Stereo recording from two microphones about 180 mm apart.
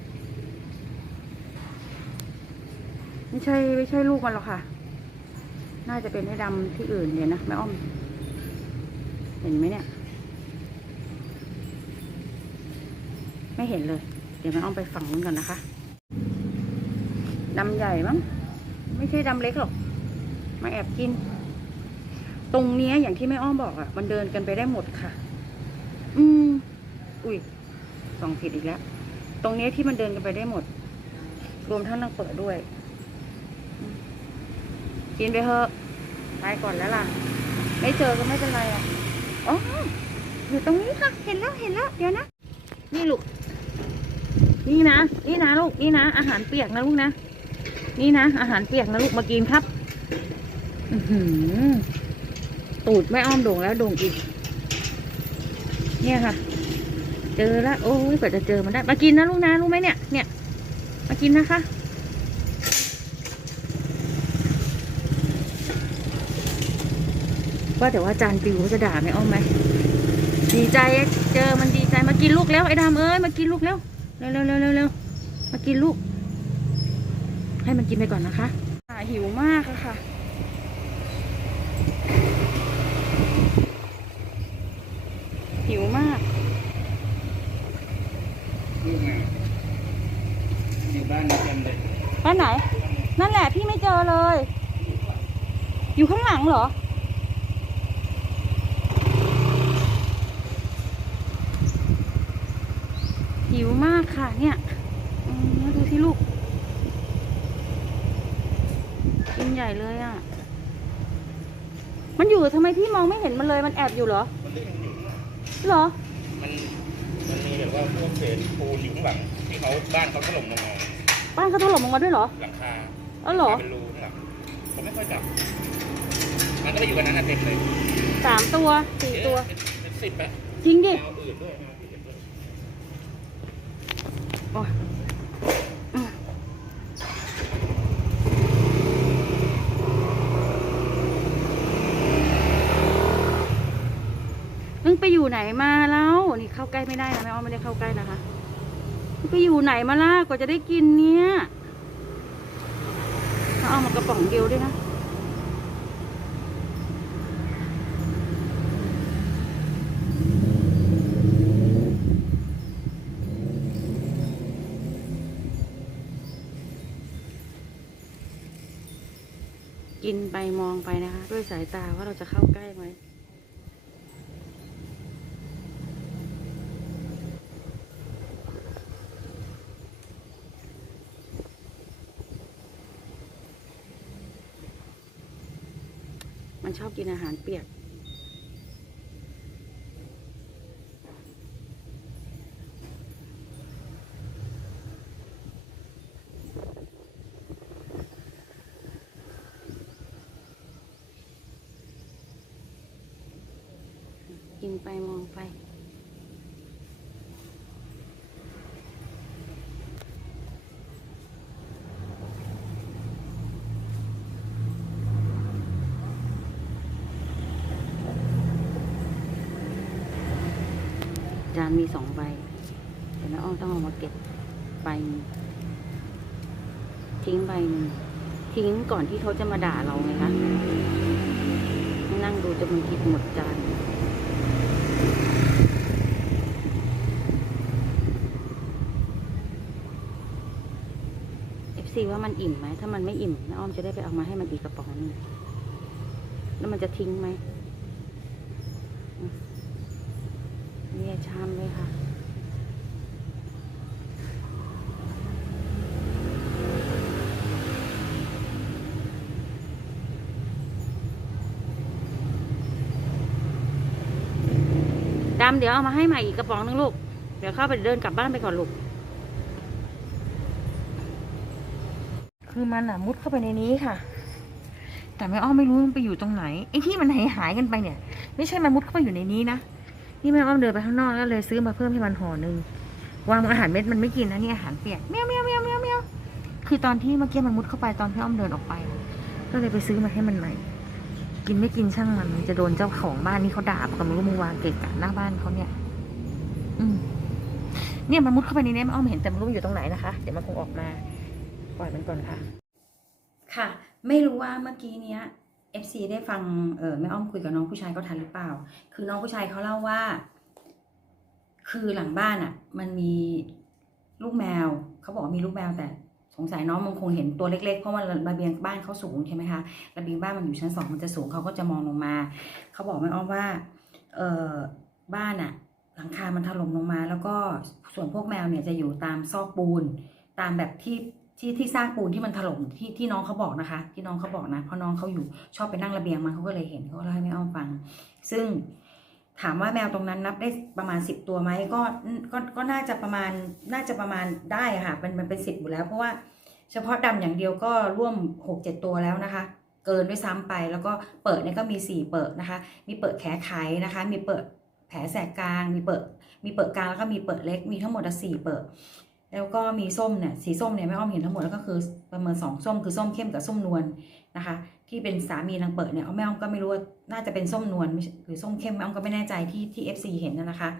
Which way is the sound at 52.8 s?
Centre (ahead or behind).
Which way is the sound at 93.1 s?
10° right (ahead or behind).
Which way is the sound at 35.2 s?
Centre (ahead or behind).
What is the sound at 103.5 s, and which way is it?
Speech, centre (ahead or behind).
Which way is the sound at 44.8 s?
15° left (ahead or behind).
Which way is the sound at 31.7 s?
Centre (ahead or behind).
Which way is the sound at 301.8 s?
10° left (ahead or behind).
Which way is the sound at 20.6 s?
Centre (ahead or behind).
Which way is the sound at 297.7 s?
10° right (ahead or behind).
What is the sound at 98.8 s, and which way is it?
Vehicle, 35° right (ahead or behind).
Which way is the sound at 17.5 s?
5° left (ahead or behind).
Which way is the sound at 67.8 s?
10° right (ahead or behind).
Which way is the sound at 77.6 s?
5° left (ahead or behind).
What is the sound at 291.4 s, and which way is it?
A woman's voice, 15° right (ahead or behind).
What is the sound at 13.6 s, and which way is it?
Speech, 10° right (ahead or behind).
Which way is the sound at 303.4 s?
5° right (ahead or behind).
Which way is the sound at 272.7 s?
5° left (ahead or behind).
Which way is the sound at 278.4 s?
5° right (ahead or behind).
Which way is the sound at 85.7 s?
Centre (ahead or behind).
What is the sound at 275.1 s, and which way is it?
A woman's voice, centre (ahead or behind).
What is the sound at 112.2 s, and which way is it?
A woman's voice, 10° right (ahead or behind).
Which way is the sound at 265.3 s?
5° right (ahead or behind).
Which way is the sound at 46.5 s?
10° left (ahead or behind).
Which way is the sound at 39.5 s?
10° left (ahead or behind).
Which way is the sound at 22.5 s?
5° right (ahead or behind).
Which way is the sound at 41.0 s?
Centre (ahead or behind).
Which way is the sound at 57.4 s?
5° right (ahead or behind).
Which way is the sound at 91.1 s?
55° right (ahead or behind).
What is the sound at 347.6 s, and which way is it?
A woman's voice, 5° right (ahead or behind).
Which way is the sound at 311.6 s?
Centre (ahead or behind).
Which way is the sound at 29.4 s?
Centre (ahead or behind).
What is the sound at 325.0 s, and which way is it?
A woman's voice, 10° right (ahead or behind).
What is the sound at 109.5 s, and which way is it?
Speech, 5° right (ahead or behind).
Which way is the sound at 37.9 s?
Centre (ahead or behind).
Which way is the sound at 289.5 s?
5° right (ahead or behind).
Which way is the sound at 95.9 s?
Centre (ahead or behind).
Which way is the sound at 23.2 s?
Centre (ahead or behind).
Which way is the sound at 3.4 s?
10° left (ahead or behind).